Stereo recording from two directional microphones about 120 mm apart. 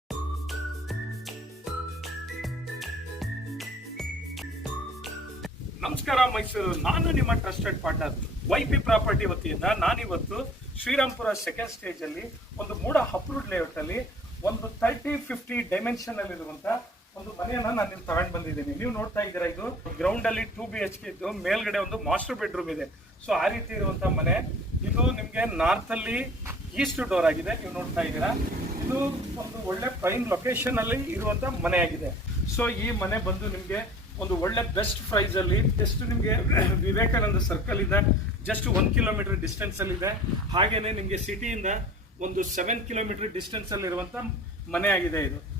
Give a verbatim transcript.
ನಮಸ್ಕಾರ ಮೈಸೂರು, ನಾನು ನಿಮ್ಮ ಟ್ರಸ್ಟೆಡ್ ಪಾರ್ಟ್ನರ್ ವೈಪಿ ಪ್ರಾಪರ್ಟಿ ವತಿಯಿಂದ ನಾನಿವತ್ತು ಶ್ರೀರಾಮ್ಪುರ ಸೆಕೆಂಡ್ ಸ್ಟೇಜ್ ಅಲ್ಲಿ ಒಂದು ಮೂಡ ಅಪ್ರೂವ್ಡ್ ಲೇಔಟ್ ಅಲ್ಲಿ ಒಂದು ತರ್ಟಿ ಫಿಫ್ಟಿ ಡೈಮೆನ್ಷನ್ ಅಲ್ಲಿ ಇರುವಂತ ಒಂದು ಮನೆಯನ್ನ ನಾನು ಇಲ್ಲಿ ತಗೊಂಡು ಬಂದಿದ್ದೀನಿ. ನೀವು ನೋಡ್ತಾ ಇದ್ದೀರಾ, ಇದು ಗ್ರೌಂಡ್ ಅಲ್ಲಿ ಟೂ ಬಿ ಎಚ್ ಕೆ ಇದ್ದು ಮೇಲ್ಗಡೆ ಒಂದು ಮಾಸ್ಟರ್ ಬೆಡ್ರೂಮ್ ಇದೆ. ಸೊ ಆ ರೀತಿ ಇರುವಂತ ಮನೆ ಇದು ನಿಮ್ಗೆ ನಾರ್ತ್ ಅಲ್ಲಿ ಈಸ್ಟ್ ಡೋರ್ ಆಗಿದೆ. ನೀವು ನೋಡ್ತಾ ಇದ್ದೀರಾ, ಇದು ಒಂದು ಒಳ್ಳೆ ಪ್ರೈಮ್ ಲೊಕೇಶನ್ ಅಲ್ಲಿ ಇರುವಂತ ಮನೆ ಆಗಿದೆ. ಸೊ ಈ ಮನೆ ಬಂದು ನಿಮ್ಗೆ ಒಂದು ಒಳ್ಳೆ ಬೆಸ್ಟ್ ಪ್ರೈಸ್ ಅಲ್ಲಿ ಜಸ್ಟ್ ನಿಮಗೆ ವಿವೇಕಾನಂದ ಸರ್ಕಲ್ ಇಂದ ಜಸ್ಟ್ ಒನ್ ಕಿಲೋಮೀಟರ್ ಡಿಸ್ಟೆನ್ಸ್ ಅಲ್ಲಿ ಇದೆ. ಹಾಗೇನೆ ನಿಮಗೆ ಸಿಟಿಯಿಂದ ಒಂದು ಸೆವೆನ್ ಕಿಲೋಮೀಟರ್ ಡಿಸ್ಟೆನ್ಸ್ ಅಲ್ಲಿ ಇರುವಂತ ಮನೆ ಆಗಿದೆ ಇದು.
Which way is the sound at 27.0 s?
10° right (ahead or behind).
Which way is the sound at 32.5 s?
15° left (ahead or behind).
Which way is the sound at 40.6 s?
55° right (ahead or behind).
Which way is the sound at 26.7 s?
Centre (ahead or behind).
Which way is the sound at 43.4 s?
40° right (ahead or behind).